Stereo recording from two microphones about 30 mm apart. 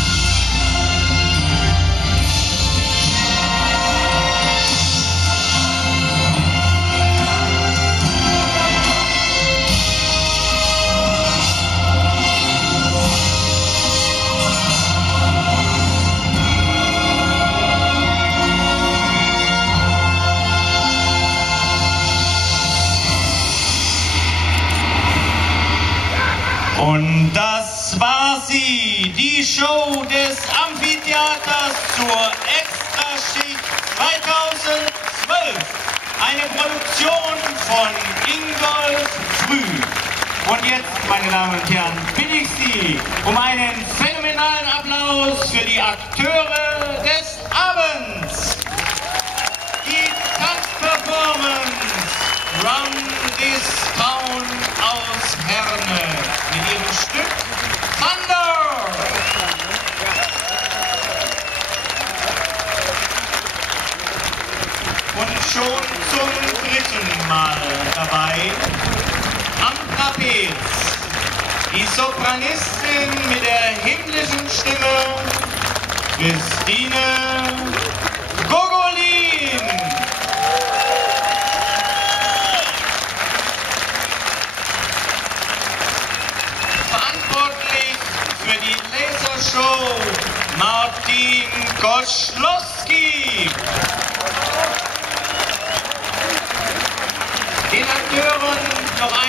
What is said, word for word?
Und das war sie, die Show des Amphitheaters zur Extraschicht zweitausendzwölf. Eine Produktion von Ingolf Früh. Und jetzt, meine Damen und Herren, bitte ich Sie um einen phänomenalen Applaus für die Akteure des Abends. Die Tanzperformance Run This Town aus Herne mit ihrem Stück Thunder. Und schon zum dritten Mal dabei am Trapez die Sopranistin mit der himmlischen Stimme Christine Gogolin. Für die Lasershow Martin Koschlowski. Den Akteuren noch ein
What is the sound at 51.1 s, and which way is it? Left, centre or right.
Speech, centre.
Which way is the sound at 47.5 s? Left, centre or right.
Centre.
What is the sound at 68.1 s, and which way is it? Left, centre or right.
Speech, centre.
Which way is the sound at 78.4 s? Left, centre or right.
Centre.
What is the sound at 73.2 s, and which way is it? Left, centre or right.
Speech, centre.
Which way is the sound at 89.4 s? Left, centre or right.
Centre.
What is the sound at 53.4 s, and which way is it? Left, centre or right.
Speech, centre.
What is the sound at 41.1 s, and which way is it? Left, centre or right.
A man's voice, left.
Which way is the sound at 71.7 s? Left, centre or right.
Centre.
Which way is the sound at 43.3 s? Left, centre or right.
Left.